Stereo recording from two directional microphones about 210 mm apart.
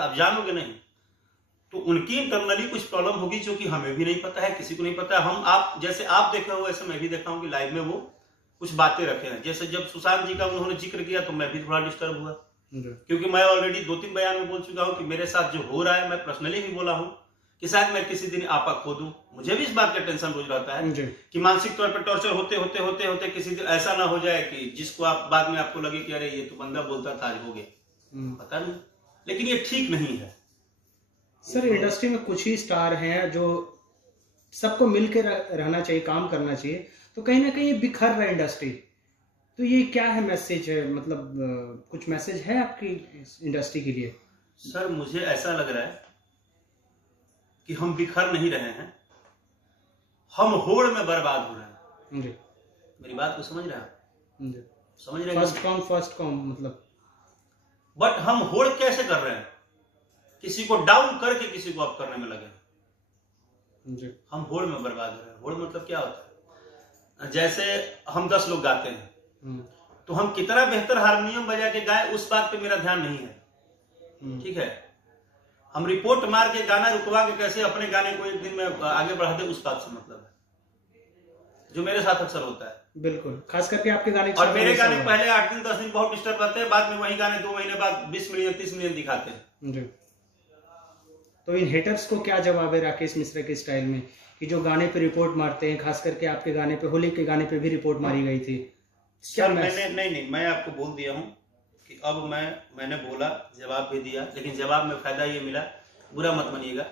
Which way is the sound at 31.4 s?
50° left (ahead or behind).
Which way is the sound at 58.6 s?
5° left (ahead or behind).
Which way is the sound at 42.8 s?
50° left (ahead or behind).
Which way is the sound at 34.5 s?
50° left (ahead or behind).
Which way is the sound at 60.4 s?
5° left (ahead or behind).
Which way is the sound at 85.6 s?
5° left (ahead or behind).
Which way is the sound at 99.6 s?
Centre (ahead or behind).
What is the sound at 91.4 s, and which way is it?
A man's voice, 50° left (ahead or behind).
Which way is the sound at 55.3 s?
50° left (ahead or behind).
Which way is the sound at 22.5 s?
5° left (ahead or behind).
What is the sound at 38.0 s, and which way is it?
Speech, 50° left (ahead or behind).